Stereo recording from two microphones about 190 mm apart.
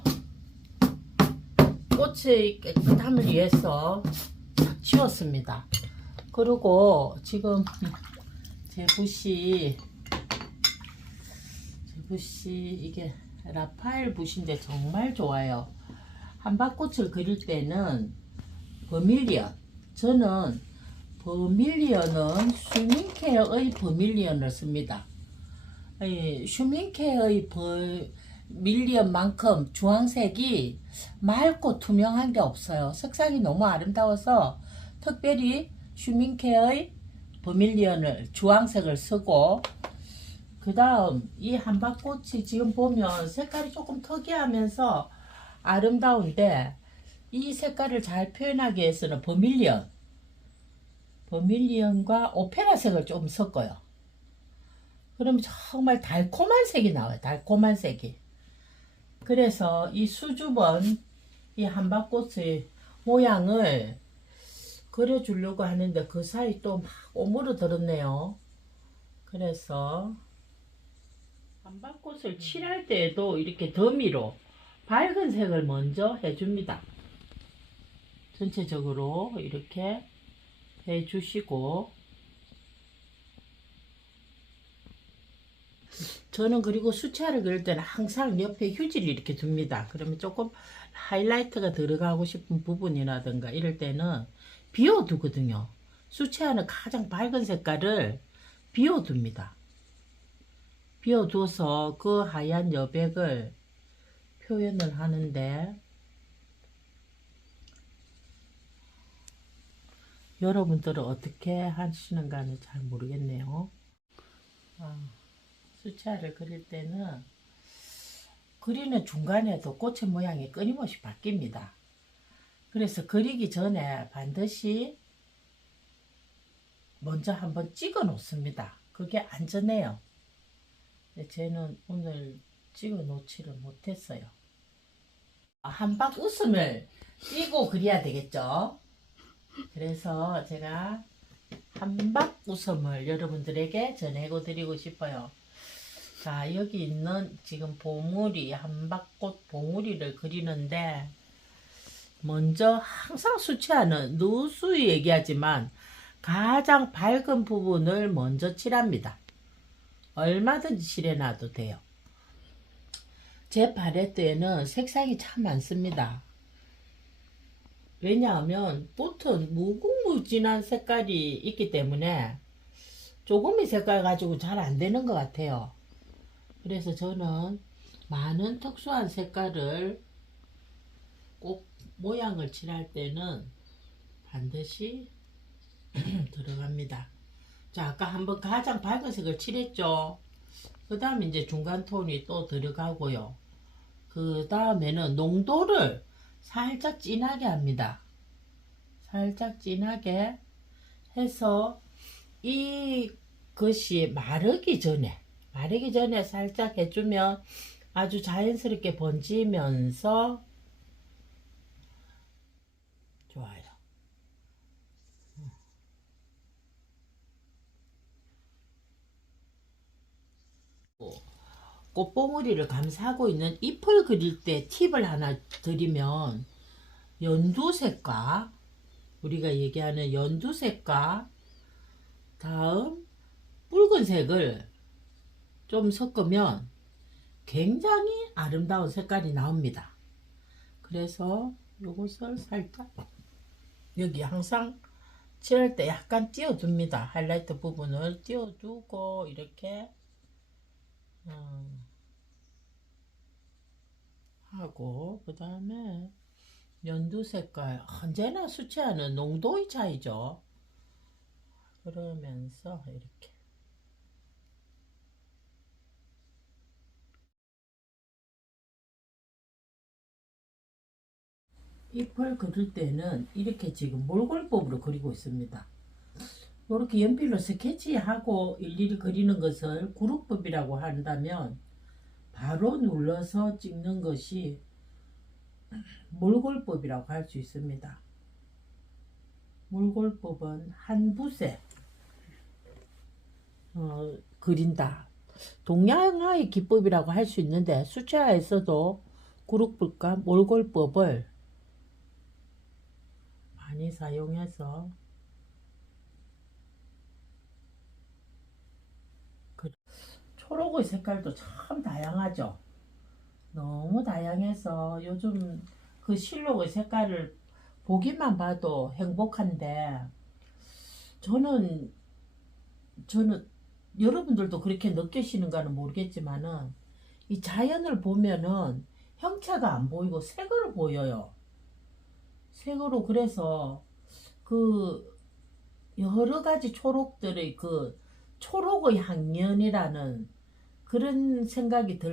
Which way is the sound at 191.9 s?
20° right (ahead or behind).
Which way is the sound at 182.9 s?
25° right (ahead or behind).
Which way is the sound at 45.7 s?
45° right (ahead or behind).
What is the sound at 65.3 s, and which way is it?
Speech, 45° right (ahead or behind).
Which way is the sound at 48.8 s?
25° right (ahead or behind).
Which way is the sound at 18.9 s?
20° right (ahead or behind).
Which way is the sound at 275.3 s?
15° right (ahead or behind).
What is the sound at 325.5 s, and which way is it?
A woman's voice, 30° right (ahead or behind).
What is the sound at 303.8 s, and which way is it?
Speech, 30° right (ahead or behind).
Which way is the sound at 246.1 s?
45° right (ahead or behind).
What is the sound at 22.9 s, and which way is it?
Speech, 20° right (ahead or behind).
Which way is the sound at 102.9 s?
5° right (ahead or behind).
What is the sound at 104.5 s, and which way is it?
Speech, centre (ahead or behind).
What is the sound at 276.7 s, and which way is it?
Speech, 25° right (ahead or behind).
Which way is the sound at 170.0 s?
50° right (ahead or behind).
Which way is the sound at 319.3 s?
25° right (ahead or behind).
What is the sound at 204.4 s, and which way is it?
Speech, 40° right (ahead or behind).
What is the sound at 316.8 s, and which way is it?
Speech, 30° right (ahead or behind).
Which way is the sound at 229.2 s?
50° right (ahead or behind).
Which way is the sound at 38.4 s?
25° right (ahead or behind).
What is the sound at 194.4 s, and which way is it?
Speech, 30° right (ahead or behind).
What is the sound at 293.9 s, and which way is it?
Speech, 35° right (ahead or behind).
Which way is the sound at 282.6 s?
25° right (ahead or behind).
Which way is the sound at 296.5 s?
35° right (ahead or behind).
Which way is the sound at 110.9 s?
10° left (ahead or behind).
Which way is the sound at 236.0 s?
40° right (ahead or behind).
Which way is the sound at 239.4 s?
55° right (ahead or behind).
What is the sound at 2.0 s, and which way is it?
Speech, 15° right (ahead or behind).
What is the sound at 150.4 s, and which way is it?
Speech, centre (ahead or behind).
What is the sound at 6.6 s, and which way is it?
Speech, 15° right (ahead or behind).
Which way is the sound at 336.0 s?
30° right (ahead or behind).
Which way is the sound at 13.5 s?
50° right (ahead or behind).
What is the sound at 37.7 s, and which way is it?
Speech, 40° right (ahead or behind).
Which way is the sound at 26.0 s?
20° right (ahead or behind).